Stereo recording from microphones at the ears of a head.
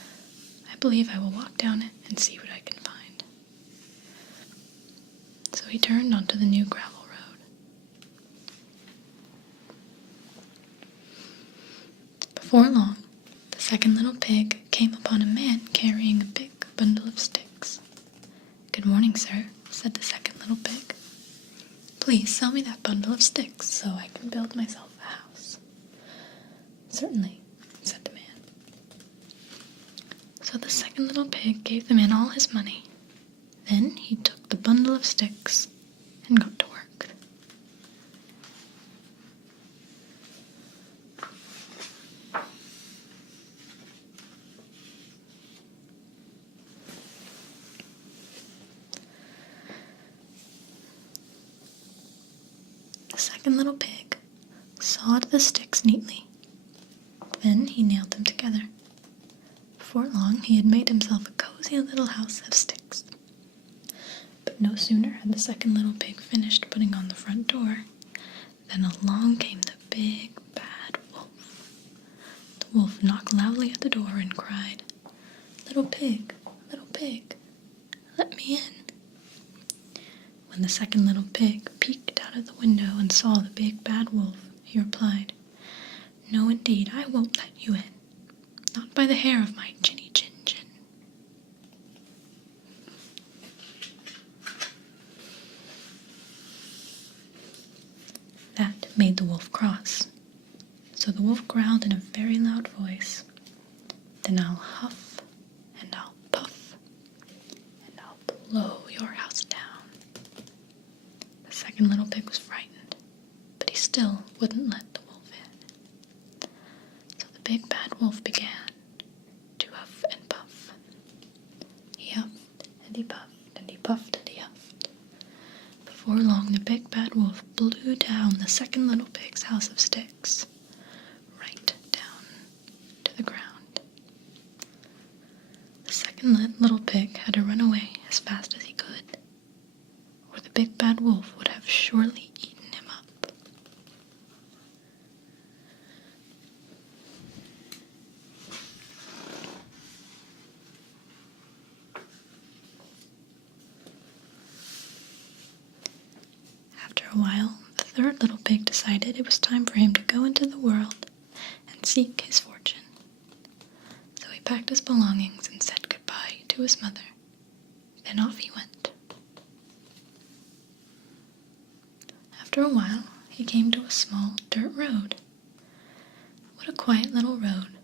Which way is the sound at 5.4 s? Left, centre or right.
Right.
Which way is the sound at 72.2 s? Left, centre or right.
Left.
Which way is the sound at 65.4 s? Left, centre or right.
Left.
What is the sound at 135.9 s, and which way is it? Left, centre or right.
Speech, right.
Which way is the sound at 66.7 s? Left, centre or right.
Left.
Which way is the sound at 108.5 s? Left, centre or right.
Left.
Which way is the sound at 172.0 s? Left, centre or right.
Right.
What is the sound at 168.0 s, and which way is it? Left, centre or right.
Speech, right.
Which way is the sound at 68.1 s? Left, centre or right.
Left.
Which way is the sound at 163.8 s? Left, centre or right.
Right.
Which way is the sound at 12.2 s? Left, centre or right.
Left.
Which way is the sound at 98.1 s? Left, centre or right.
Right.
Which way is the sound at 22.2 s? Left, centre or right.
Left.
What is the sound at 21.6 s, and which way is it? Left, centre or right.
Whispering, left.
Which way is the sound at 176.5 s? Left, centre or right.
Right.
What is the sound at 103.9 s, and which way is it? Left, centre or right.
Whispering, right.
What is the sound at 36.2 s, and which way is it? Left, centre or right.
Whispering, right.